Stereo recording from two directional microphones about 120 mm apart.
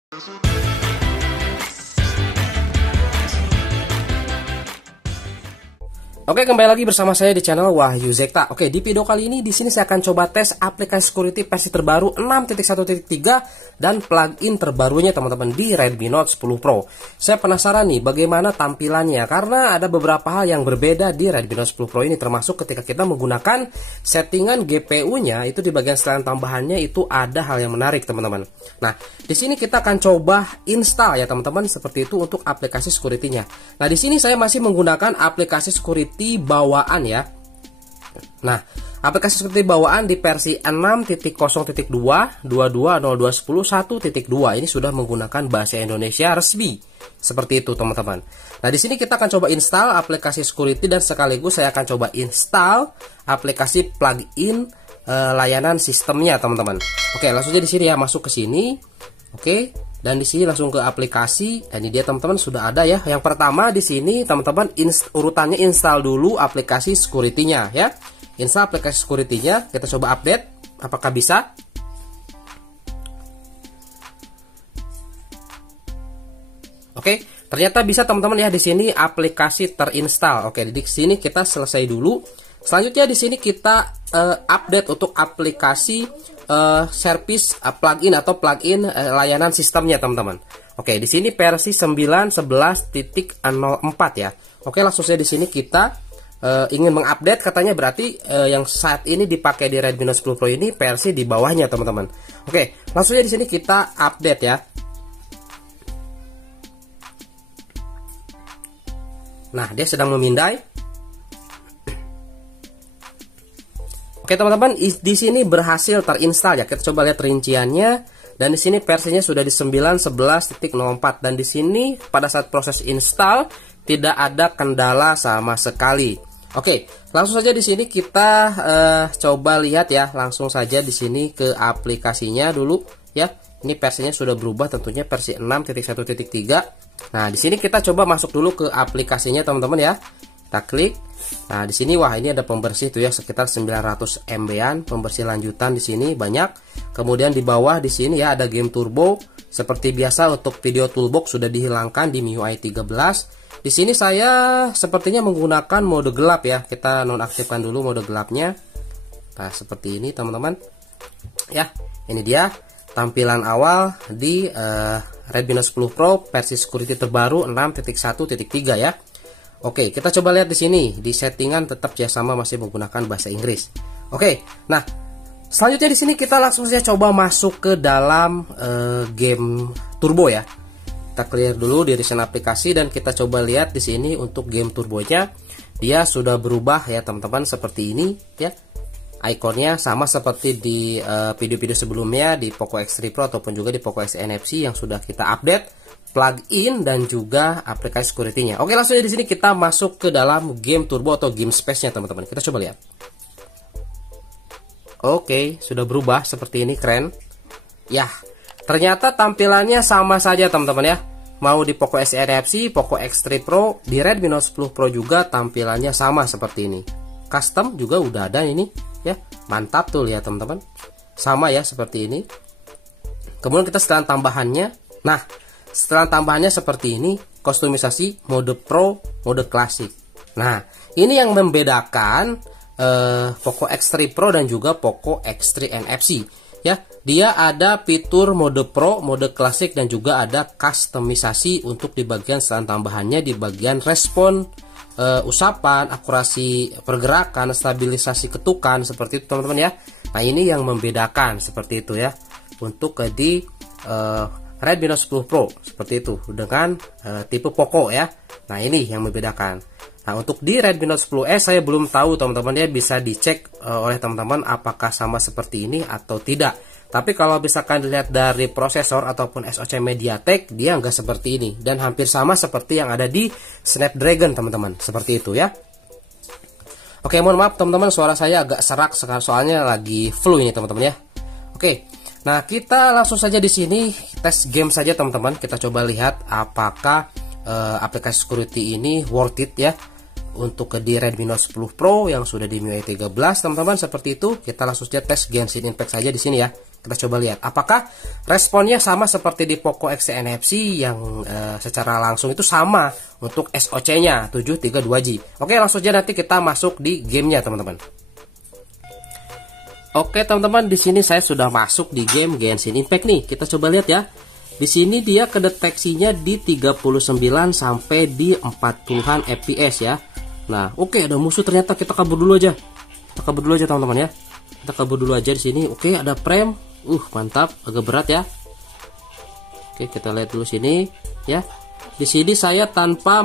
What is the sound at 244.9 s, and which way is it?
Speech, 35° left (ahead or behind).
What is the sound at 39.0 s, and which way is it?
Speech, 25° left (ahead or behind).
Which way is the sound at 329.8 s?
40° left (ahead or behind).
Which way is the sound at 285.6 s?
30° left (ahead or behind).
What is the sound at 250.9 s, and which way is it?
Speech, 15° left (ahead or behind).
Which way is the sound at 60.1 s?
50° left (ahead or behind).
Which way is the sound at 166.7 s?
25° left (ahead or behind).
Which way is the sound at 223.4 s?
30° left (ahead or behind).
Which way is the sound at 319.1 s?
35° left (ahead or behind).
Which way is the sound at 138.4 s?
35° left (ahead or behind).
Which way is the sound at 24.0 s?
30° left (ahead or behind).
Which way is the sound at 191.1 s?
25° left (ahead or behind).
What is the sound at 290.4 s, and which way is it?
Speech, 35° left (ahead or behind).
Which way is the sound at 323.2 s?
30° left (ahead or behind).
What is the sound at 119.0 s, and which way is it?
Mantra, 25° left (ahead or behind).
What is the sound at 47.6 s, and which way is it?
Speech, 20° left (ahead or behind).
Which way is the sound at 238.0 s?
45° left (ahead or behind).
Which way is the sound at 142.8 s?
30° left (ahead or behind).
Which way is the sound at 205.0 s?
20° left (ahead or behind).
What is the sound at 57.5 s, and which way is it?
Speech, 50° left (ahead or behind).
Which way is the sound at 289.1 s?
30° left (ahead or behind).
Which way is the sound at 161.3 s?
20° left (ahead or behind).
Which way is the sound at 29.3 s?
35° left (ahead or behind).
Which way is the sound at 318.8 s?
50° left (ahead or behind).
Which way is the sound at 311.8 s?
40° left (ahead or behind).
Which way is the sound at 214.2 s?
25° left (ahead or behind).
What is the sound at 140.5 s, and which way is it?
Mantra, 25° left (ahead or behind).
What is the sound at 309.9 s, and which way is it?
Speech, 15° left (ahead or behind).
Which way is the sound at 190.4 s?
35° left (ahead or behind).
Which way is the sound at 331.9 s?
40° left (ahead or behind).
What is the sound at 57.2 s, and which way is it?
Speech, 35° left (ahead or behind).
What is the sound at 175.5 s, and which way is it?
Speech, 25° left (ahead or behind).